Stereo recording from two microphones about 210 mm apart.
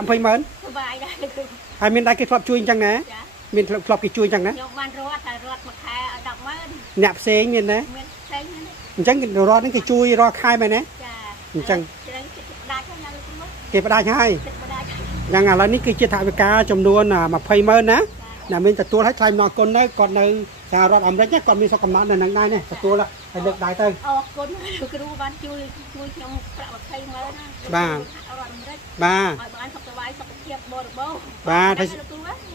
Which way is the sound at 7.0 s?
10° right (ahead or behind).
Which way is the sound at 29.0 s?
Centre (ahead or behind).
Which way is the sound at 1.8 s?
10° right (ahead or behind).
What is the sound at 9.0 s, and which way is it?
Speech, 10° right (ahead or behind).